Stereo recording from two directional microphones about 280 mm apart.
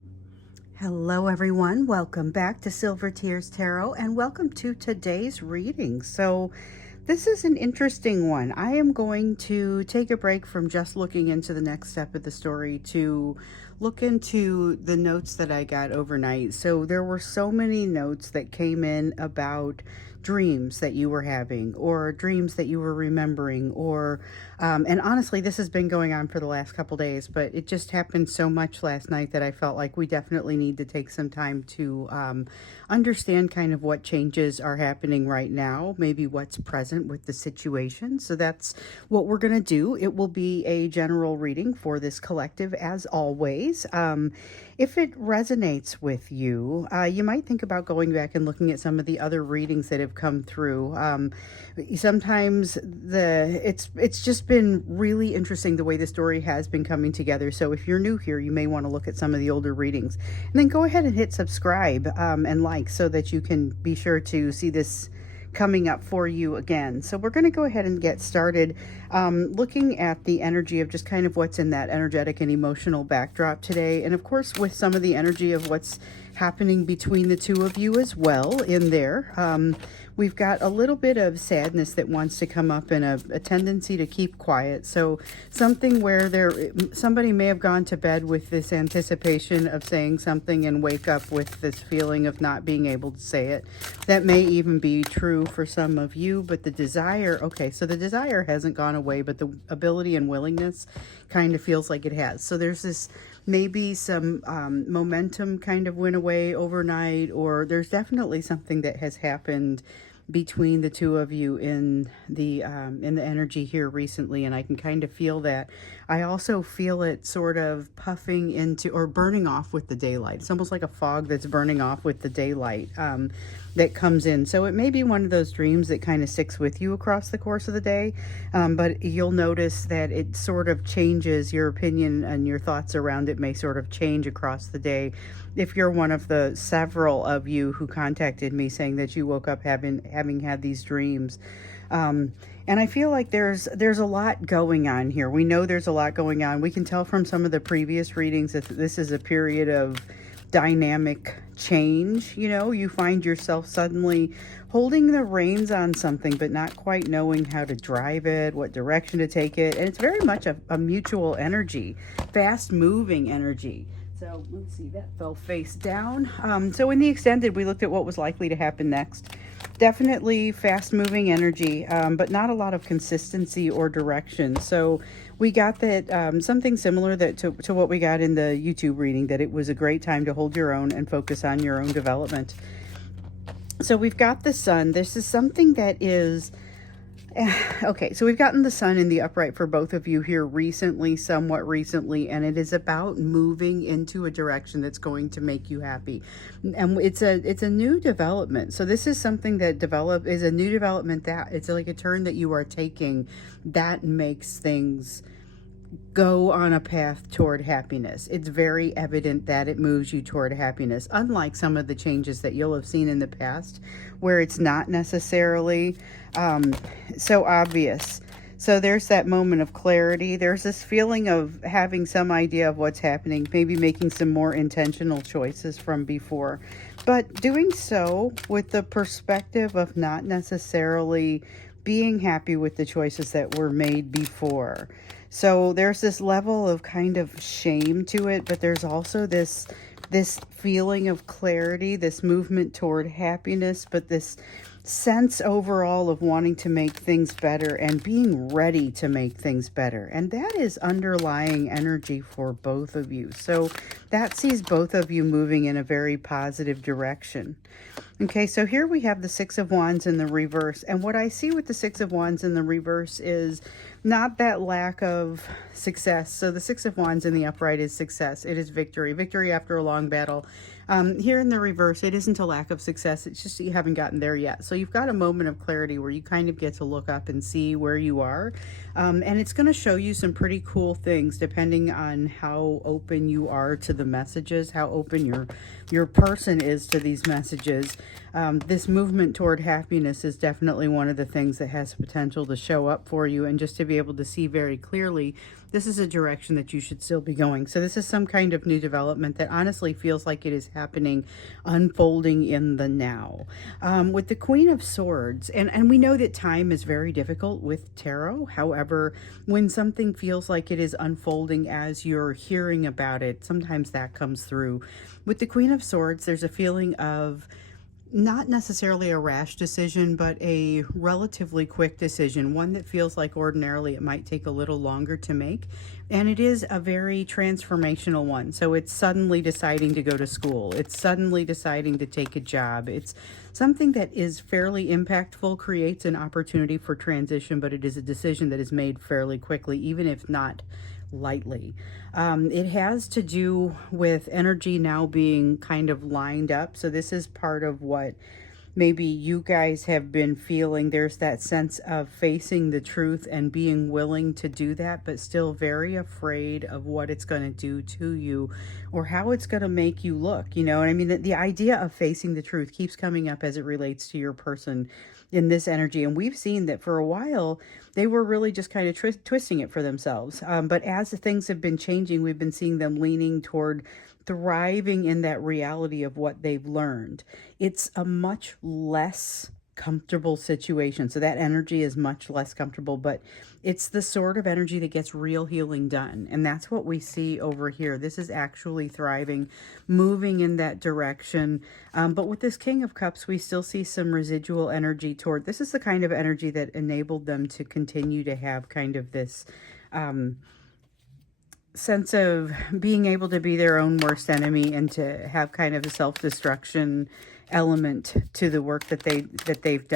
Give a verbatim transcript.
Hello everyone, welcome back to Silver Tears Tarot and welcome to today's reading. So this is an interesting one. I am going to take a break from just looking into the next step of the story to look into the notes that I got overnight. So there were so many notes that came in about dreams that you were having or dreams that you were remembering or um, and honestly this has been going on for the last couple days, but it just happened so much last night that I felt like we definitely need to take some time to um, understand kind of what changes are happening right now, maybe what's present with the situation. So that's what we're going to do. It will be a general reading for this collective as always. Um, if it resonates with you, uh, you might think about going back and looking at some of the other readings that have come through. Um, sometimes the it's it's just been really interesting the way the story has been coming together. So if you're new here, you may want to look at some of the older readings and then go ahead and hit subscribe um, and like so that you can be sure to see this coming up for you again. So we're going to go ahead and get started um, looking at the energy of just kind of what's in that energetic and emotional backdrop today. And of course, with some of the energy of what's happening between the two of you as well in there. Um, we've got a little bit of sadness that wants to come up and a, a tendency to keep quiet. So something where there, somebody may have gone to bed with this anticipation of saying something and wake up with this feeling of not being able to say it. That may even be true for some of you, but the desire, okay, so the desire hasn't gone away, but the ability and willingness kind of feels like it has. So there's this maybe some um, momentum kind of went away overnight, or there's definitely something that has happened between the two of you in the um, in the energy here recently, and I can kind of feel that. I also feel it sort of puffing into or burning off with the daylight. It's almost like a fog that's burning off with the daylight um, that comes in. So it may be one of those dreams that kind of sticks with you across the course of the day, um, but you'll notice that it sort of changes. Your opinion and your thoughts around it may sort of change across the day. If you're one of the several of you who contacted me saying that you woke up having having had these dreams. Um, and I feel like there's there's a lot going on here. We know there's a lot going on. We can tell from some of the previous readings that this is a period of dynamic change. You know, you find yourself suddenly holding the reins on something, but not quite knowing how to drive it, what direction to take it. And it's very much a, a mutual energy, fast moving energy. So let's see, that fell face down. Um, so in the extended, we looked at what was likely to happen next. Definitely fast moving energy, um, but not a lot of consistency or direction. So we got that um, something similar that to, to what we got in the YouTube reading, that it was a great time to hold your own and focus on your own development. So we've got the sun. This is something that is... Okay, so we've gotten the sun in the upright for both of you here recently, somewhat recently, and it is about moving into a direction that's going to make you happy. And it's a it's a new development. So this is something that develop is a new development, that it's like a turn that you are taking that makes things go on a path toward happiness. It's very evident that it moves you toward happiness, unlike some of the changes that you'll have seen in the past where it's not necessarily um, so obvious. So there's that moment of clarity. There's this feeling of having some idea of what's happening, maybe making some more intentional choices from before, but doing so with the perspective of not necessarily being happy with the choices that were made before. So there's this level of kind of shame to it, but there's also this this feeling of clarity, this movement toward happiness, but this sense overall of wanting to make things better and being ready to make things better. And that is underlying energy for both of you. So that sees both of you moving in a very positive direction. Okay, so here we have the Six of Wands in the reverse. And what I see with the Six of Wands in the reverse is not that lack of success. So the Six of Wands in the upright is success. It is victory. Victory after a long battle. Um, here in the reverse, it isn't a lack of success. It's just you haven't gotten there yet. So you've got a moment of clarity where you kind of get to look up and see where you are. Um, and it's going to show you some pretty cool things depending on how open you are to the messages, how open your, your person is to these messages. Um, this movement toward happiness is definitely one of the things that has potential to show up for you, and just to be able to see very clearly, this is a direction that you should still be going. So this is some kind of new development that honestly feels like it is happening, unfolding in the now. Um, with the Queen of Swords, and, and we know that time is very difficult with tarot. However, when something feels like it is unfolding as you're hearing about it, sometimes that comes through. With the Queen of Swords, there's a feeling of not necessarily a rash decision, but a relatively quick decision, one that feels like ordinarily it might take a little longer to make. And it is a very transformational one. So it's suddenly deciding to go to school. It's suddenly deciding to take a job. It's something that is fairly impactful, creates an opportunity for transition, but it is a decision that is made fairly quickly, even if not lightly. Um, it has to do with energy now being kind of lined up. So this is part of what maybe you guys have been feeling. There's that sense of facing the truth and being willing to do that, but still very afraid of what it's going to do to you or how it's going to make you look. You know, and I mean, the, the idea of facing the truth keeps coming up as it relates to your person in this energy. And we've seen that for a while, they were really just kind of twi- twisting it for themselves. Um, but as the things have been changing, we've been seeing them leaning toward thriving in that reality of what they've learned. It's a much less comfortable situation. So that energy is much less comfortable, but it's the sort of energy that gets real healing done. And that's what we see over here. This is actually thriving, moving in that direction. Um, but with this King of Cups, we still see some residual energy toward, this is the kind of energy that enabled them to continue to have kind of this, um, sense of being able to be their own worst enemy and to have kind of a self-destruction element to the work that they that they've done.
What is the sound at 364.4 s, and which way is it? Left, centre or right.
Speech, centre.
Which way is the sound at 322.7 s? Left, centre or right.
Left.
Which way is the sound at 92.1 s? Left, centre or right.
Centre.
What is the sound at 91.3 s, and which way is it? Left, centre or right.
Speech, left.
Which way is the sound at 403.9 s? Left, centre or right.
Centre.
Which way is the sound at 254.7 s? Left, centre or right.
Centre.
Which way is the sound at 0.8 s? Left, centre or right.
Centre.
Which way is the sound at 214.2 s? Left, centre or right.
Centre.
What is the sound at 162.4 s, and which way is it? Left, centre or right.
Speech, left.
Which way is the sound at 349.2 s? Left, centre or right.
Centre.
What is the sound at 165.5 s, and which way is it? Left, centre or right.
Speech, centre.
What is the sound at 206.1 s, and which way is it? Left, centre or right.
Speech, centre.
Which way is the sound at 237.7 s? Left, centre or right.
Centre.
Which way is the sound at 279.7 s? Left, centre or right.
Left.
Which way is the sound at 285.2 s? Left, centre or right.
Centre.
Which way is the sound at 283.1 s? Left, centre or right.
Left.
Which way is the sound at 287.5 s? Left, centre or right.
Centre.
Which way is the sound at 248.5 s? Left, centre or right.
Centre.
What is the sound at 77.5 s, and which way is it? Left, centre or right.
Speech, centre.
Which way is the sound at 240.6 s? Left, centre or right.
Centre.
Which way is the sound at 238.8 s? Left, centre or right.
Centre.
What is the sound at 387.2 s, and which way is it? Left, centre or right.
Speech, centre.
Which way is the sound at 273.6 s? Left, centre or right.
Centre.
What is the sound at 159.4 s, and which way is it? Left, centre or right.
Speech, centre.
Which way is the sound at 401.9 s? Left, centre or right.
Centre.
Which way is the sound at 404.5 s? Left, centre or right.
Centre.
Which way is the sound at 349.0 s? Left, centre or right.
Left.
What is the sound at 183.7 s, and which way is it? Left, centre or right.
A woman's voice, centre.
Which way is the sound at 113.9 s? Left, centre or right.
Centre.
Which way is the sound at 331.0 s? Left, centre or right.
Centre.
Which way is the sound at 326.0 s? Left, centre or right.
Left.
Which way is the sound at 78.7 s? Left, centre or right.
Centre.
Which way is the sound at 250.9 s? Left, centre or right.
Centre.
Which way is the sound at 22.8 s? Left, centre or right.
Centre.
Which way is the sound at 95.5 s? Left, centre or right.
Centre.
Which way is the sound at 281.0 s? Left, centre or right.
Left.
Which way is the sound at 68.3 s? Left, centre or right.
Centre.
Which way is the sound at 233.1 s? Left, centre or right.
Centre.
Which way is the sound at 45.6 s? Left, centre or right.
Centre.